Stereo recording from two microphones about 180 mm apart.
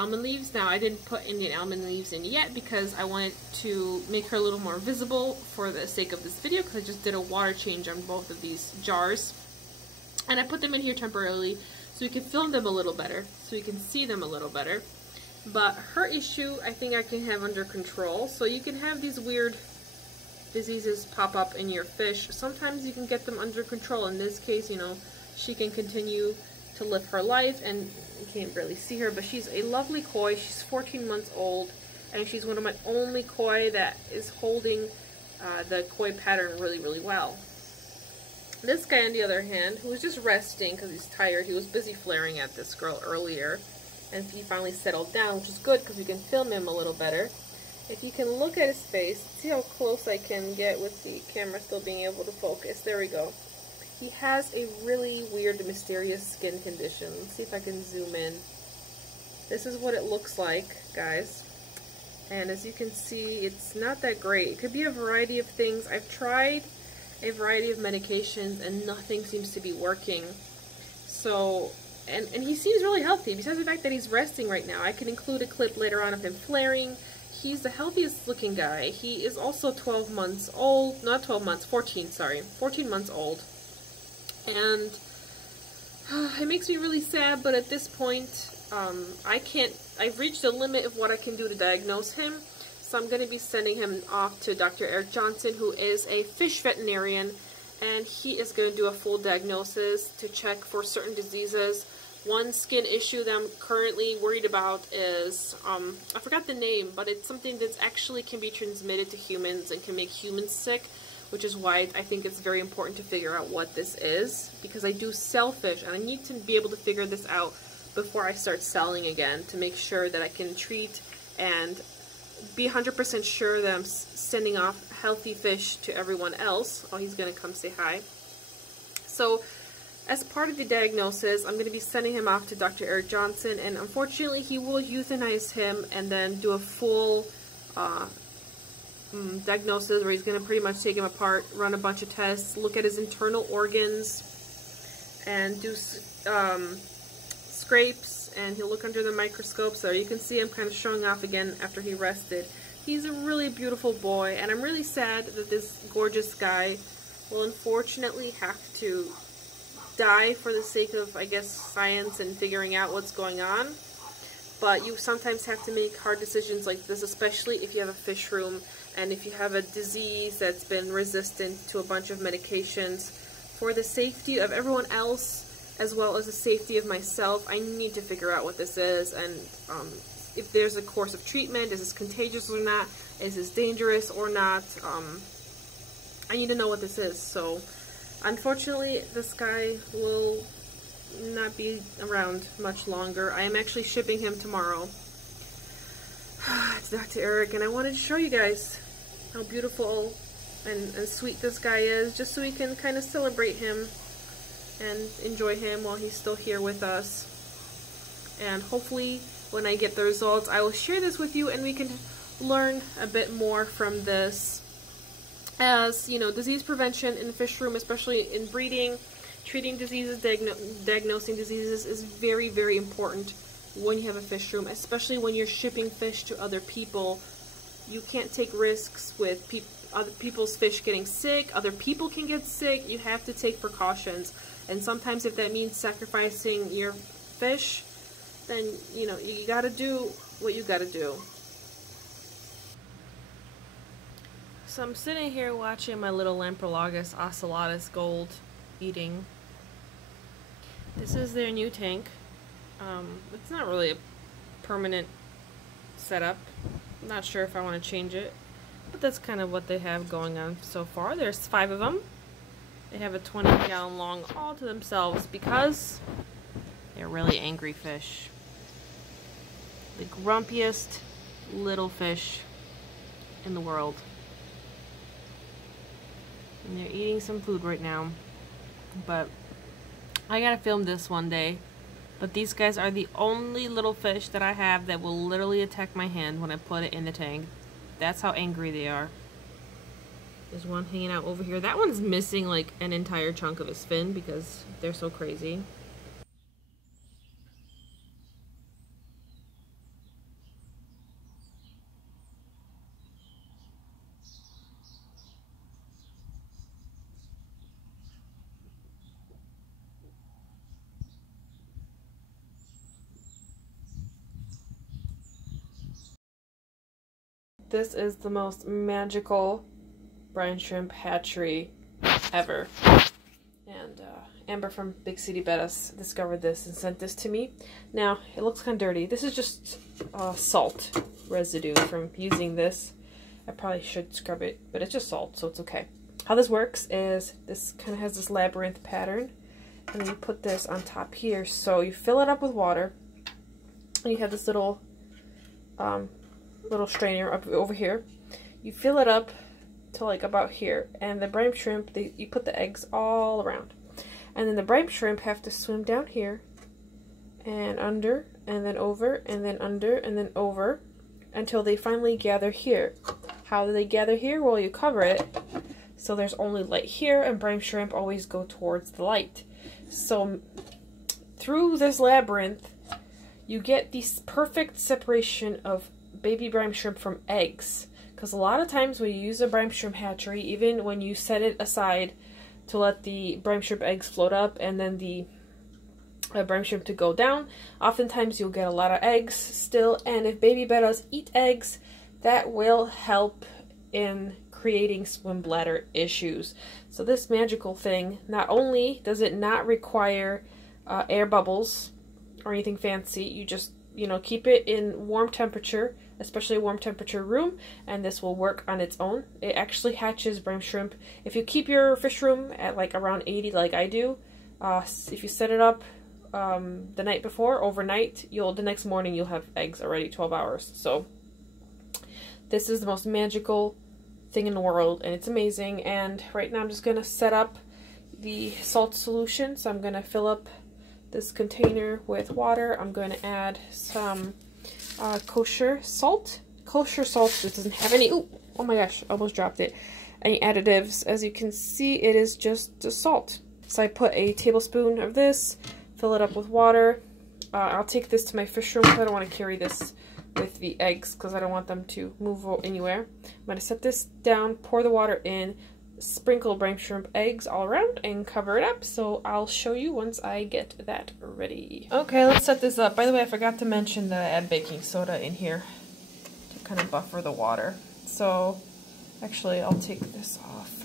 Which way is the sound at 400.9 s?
10° left (ahead or behind).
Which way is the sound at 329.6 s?
10° left (ahead or behind).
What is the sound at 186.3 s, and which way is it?
Speech, 15° right (ahead or behind).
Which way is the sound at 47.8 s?
20° right (ahead or behind).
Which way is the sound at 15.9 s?
20° right (ahead or behind).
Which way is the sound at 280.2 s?
20° right (ahead or behind).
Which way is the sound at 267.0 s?
10° right (ahead or behind).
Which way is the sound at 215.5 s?
20° right (ahead or behind).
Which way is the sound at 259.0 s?
10° right (ahead or behind).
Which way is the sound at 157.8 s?
15° right (ahead or behind).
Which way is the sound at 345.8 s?
10° left (ahead or behind).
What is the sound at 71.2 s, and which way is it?
Speech, 25° right (ahead or behind).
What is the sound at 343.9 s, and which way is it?
Speech, 10° left (ahead or behind).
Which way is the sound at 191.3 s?
15° right (ahead or behind).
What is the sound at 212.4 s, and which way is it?
Speech, 15° right (ahead or behind).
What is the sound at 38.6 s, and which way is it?
Speech, 20° right (ahead or behind).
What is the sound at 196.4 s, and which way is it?
Speech, 15° right (ahead or behind).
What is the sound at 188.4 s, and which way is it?
Speech, 15° right (ahead or behind).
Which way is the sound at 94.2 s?
20° right (ahead or behind).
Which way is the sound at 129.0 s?
10° right (ahead or behind).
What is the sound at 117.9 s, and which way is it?
A woman's voice, 15° right (ahead or behind).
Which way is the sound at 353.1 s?
10° left (ahead or behind).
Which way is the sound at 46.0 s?
20° right (ahead or behind).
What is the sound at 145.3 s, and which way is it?
Speech, 15° right (ahead or behind).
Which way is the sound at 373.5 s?
10° left (ahead or behind).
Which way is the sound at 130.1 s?
15° right (ahead or behind).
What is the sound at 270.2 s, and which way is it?
Speech, 10° right (ahead or behind).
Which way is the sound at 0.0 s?
25° right (ahead or behind).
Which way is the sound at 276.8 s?
15° right (ahead or behind).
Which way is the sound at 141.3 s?
15° right (ahead or behind).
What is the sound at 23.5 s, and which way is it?
Speech, 20° right (ahead or behind).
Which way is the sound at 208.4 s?
15° right (ahead or behind).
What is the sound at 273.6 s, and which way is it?
Speech, 10° right (ahead or behind).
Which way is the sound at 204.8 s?
15° right (ahead or behind).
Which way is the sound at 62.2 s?
15° right (ahead or behind).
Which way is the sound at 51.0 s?
15° right (ahead or behind).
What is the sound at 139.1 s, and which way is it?
A woman's voice, 10° right (ahead or behind).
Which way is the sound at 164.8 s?
15° right (ahead or behind).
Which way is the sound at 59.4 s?
15° right (ahead or behind).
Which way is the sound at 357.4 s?
10° left (ahead or behind).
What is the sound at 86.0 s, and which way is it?
Speech, 20° right (ahead or behind).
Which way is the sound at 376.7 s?
5° left (ahead or behind).